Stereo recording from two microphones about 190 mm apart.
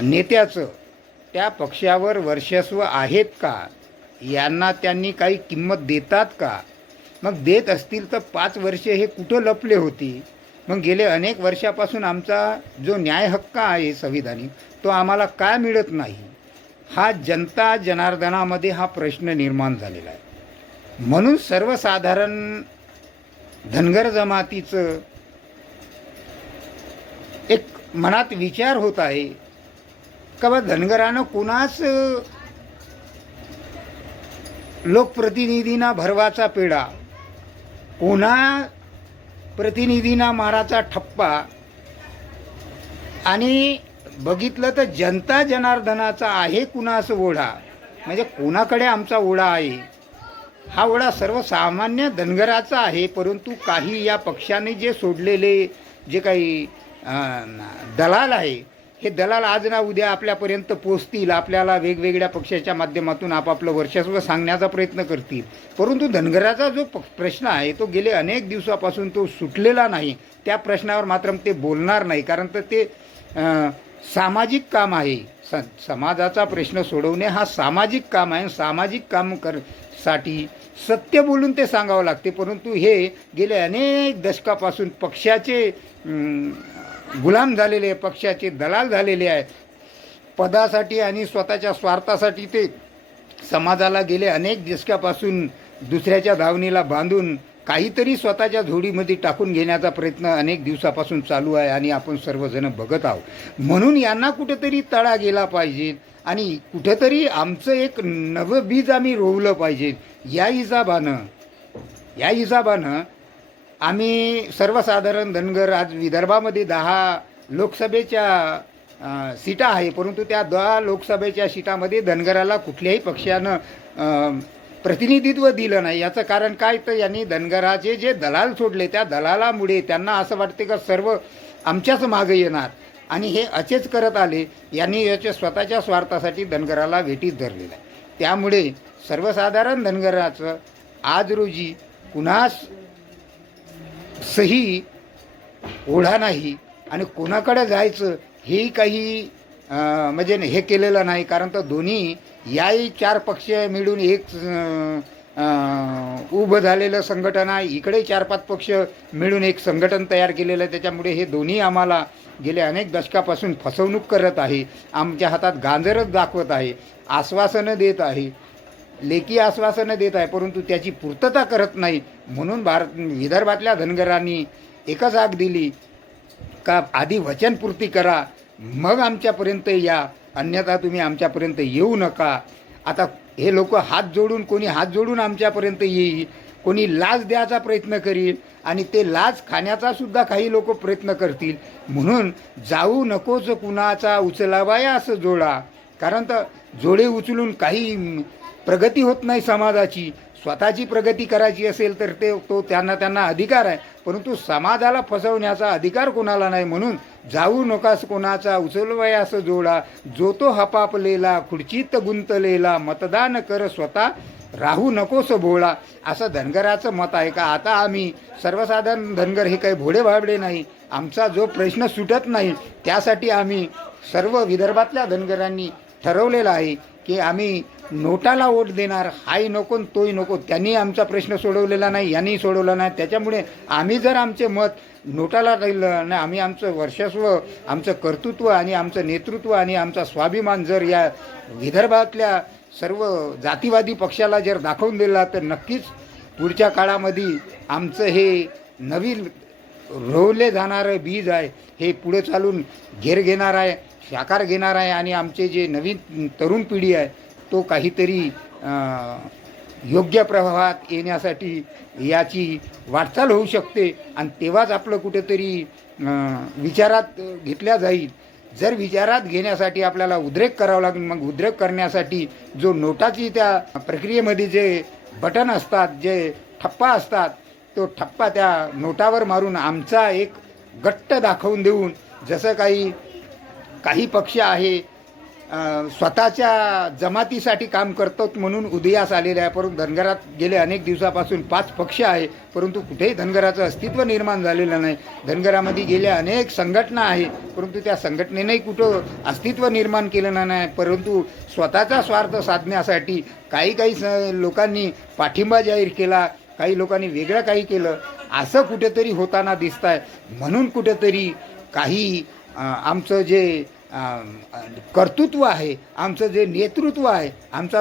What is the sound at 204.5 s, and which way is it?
Speech, 10° right (ahead or behind).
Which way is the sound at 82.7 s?
15° right (ahead or behind).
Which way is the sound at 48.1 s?
10° right (ahead or behind).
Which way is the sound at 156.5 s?
10° right (ahead or behind).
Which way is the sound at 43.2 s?
10° right (ahead or behind).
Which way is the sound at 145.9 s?
10° right (ahead or behind).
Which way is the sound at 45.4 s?
10° right (ahead or behind).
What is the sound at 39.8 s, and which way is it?
A man's voice, 10° right (ahead or behind).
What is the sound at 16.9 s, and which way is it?
A man's voice, 10° right (ahead or behind).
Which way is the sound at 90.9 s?
10° right (ahead or behind).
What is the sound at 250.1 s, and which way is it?
Speech, 10° right (ahead or behind).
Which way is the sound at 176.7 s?
10° right (ahead or behind).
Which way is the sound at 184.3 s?
5° left (ahead or behind).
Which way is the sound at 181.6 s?
10° right (ahead or behind).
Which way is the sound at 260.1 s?
15° right (ahead or behind).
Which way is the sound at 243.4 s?
10° right (ahead or behind).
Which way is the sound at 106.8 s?
15° right (ahead or behind).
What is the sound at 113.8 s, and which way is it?
A man's voice, 10° right (ahead or behind).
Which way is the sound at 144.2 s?
15° right (ahead or behind).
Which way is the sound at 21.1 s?
15° right (ahead or behind).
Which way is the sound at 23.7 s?
10° right (ahead or behind).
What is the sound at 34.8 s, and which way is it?
A man's voice, 10° right (ahead or behind).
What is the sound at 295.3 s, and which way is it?
A man's voice, 10° right (ahead or behind).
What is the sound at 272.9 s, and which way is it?
A man's voice, 15° right (ahead or behind).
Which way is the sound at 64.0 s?
10° right (ahead or behind).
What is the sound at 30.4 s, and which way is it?
A man's voice, 15° right (ahead or behind).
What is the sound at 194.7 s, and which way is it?
Speech, 10° right (ahead or behind).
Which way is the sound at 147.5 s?
15° right (ahead or behind).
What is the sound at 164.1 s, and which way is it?
A man's voice, 15° right (ahead or behind).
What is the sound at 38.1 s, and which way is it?
A man's voice, 5° right (ahead or behind).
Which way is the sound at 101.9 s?
5° left (ahead or behind).